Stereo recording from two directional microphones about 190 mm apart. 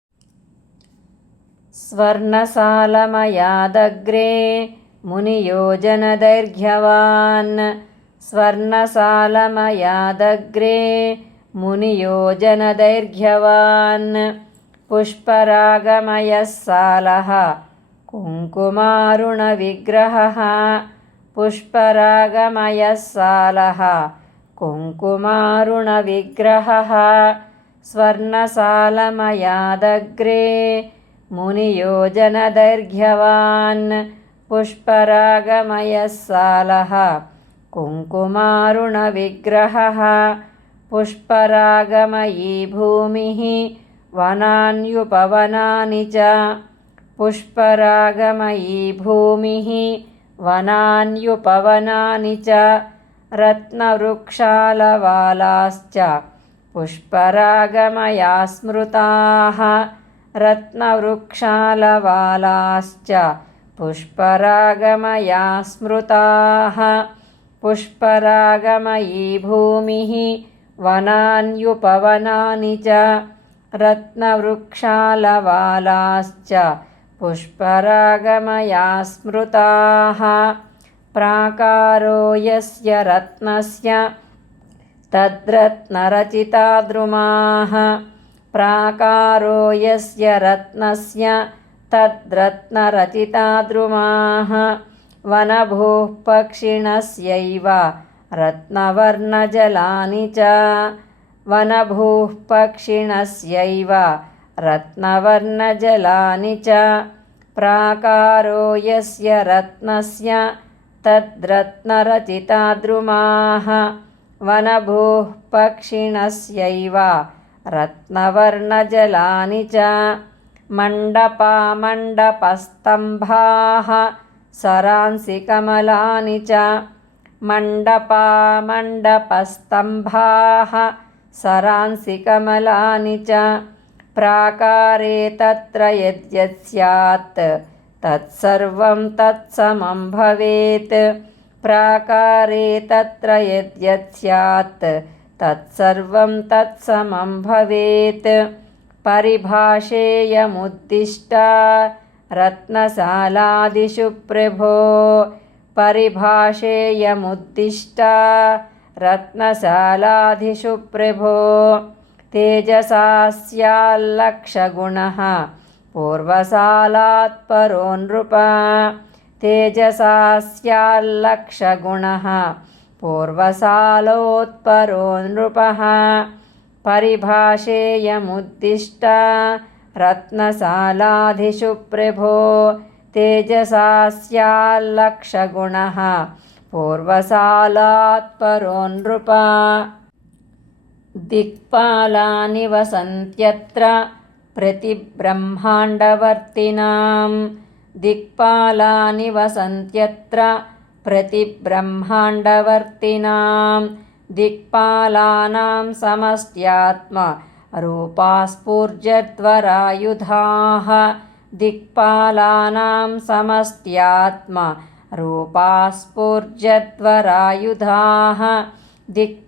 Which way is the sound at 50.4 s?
20° left (ahead or behind).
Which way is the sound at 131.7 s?
15° left (ahead or behind).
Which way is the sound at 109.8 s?
15° left (ahead or behind).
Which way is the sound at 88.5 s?
15° left (ahead or behind).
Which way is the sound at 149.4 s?
15° left (ahead or behind).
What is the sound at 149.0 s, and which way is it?
A woman's voice, 15° left (ahead or behind).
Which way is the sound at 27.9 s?
15° left (ahead or behind).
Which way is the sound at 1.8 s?
20° left (ahead or behind).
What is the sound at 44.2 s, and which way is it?
Speech, 15° left (ahead or behind).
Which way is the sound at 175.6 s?
15° left (ahead or behind).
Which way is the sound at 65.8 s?
15° left (ahead or behind).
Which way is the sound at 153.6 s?
15° left (ahead or behind).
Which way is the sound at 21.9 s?
15° left (ahead or behind).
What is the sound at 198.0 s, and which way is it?
A woman's voice, 20° left (ahead or behind).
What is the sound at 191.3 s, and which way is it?
A woman's voice, 20° left (ahead or behind).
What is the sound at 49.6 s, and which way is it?
Speech, 5° right (ahead or behind).